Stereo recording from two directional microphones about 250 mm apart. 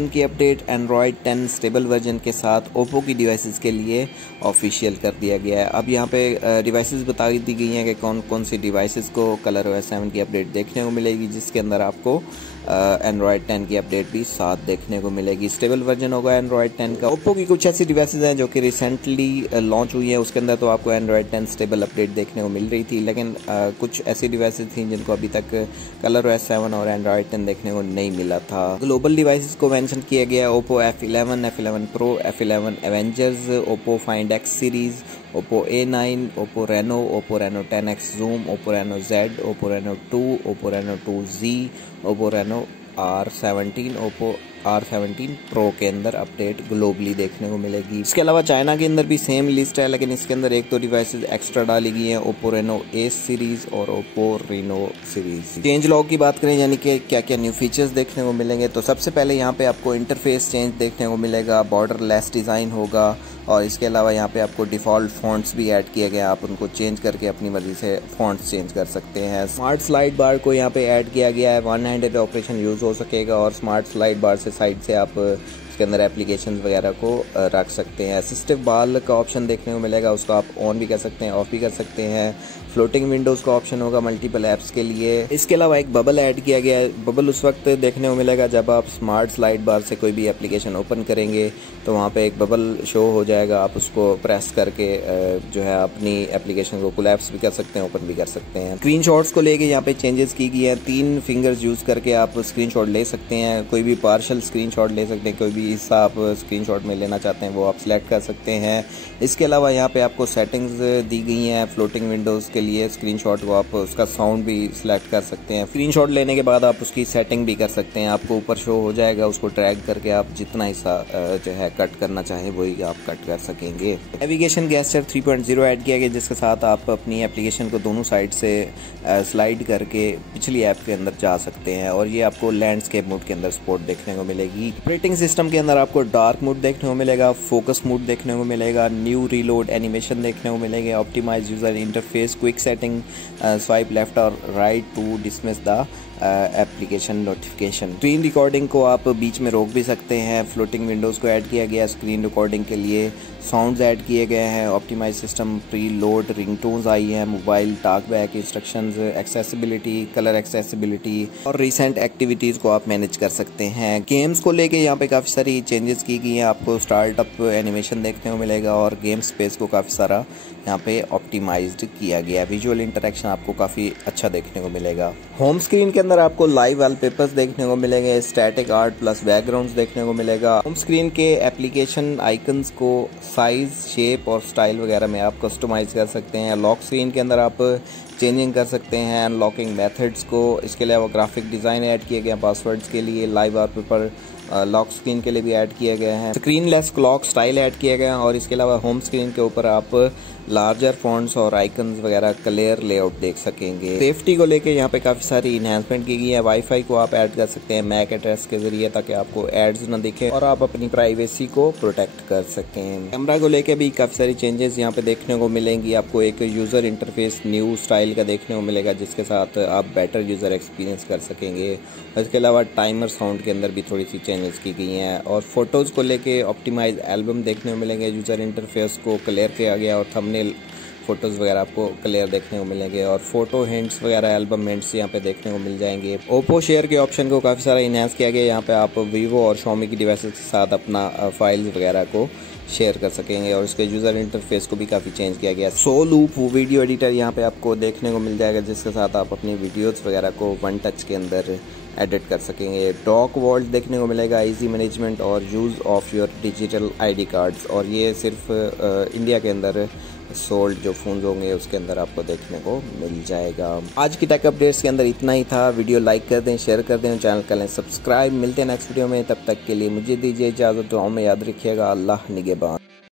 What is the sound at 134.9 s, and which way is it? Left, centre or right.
Speech, left.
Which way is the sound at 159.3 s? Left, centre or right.
Centre.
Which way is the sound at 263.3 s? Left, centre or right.
Centre.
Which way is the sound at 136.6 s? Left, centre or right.
Left.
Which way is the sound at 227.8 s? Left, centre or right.
Centre.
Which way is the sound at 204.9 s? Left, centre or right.
Centre.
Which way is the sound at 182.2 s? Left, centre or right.
Centre.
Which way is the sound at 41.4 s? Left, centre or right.
Centre.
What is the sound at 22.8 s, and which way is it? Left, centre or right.
Speech, centre.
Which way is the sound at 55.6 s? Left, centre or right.
Left.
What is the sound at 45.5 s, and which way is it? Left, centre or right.
Speech, centre.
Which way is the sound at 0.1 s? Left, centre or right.
Centre.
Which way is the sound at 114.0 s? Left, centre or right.
Centre.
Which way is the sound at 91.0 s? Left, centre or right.
Centre.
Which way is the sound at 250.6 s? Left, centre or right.
Centre.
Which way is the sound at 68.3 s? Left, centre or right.
Centre.